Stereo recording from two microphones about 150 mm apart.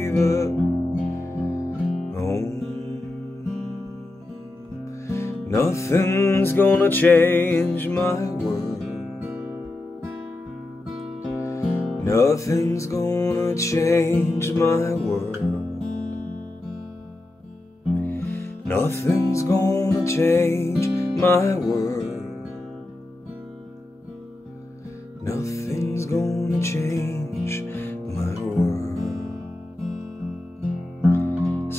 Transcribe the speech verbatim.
Nothing's gonna change my world. Nothing's gonna change my world. Nothing's gonna change my world. Nothing's gonna change my world.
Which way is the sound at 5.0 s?
20° left (ahead or behind).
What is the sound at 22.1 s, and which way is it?
Music, centre (ahead or behind).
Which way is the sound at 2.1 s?
20° left (ahead or behind).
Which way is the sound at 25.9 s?
20° left (ahead or behind).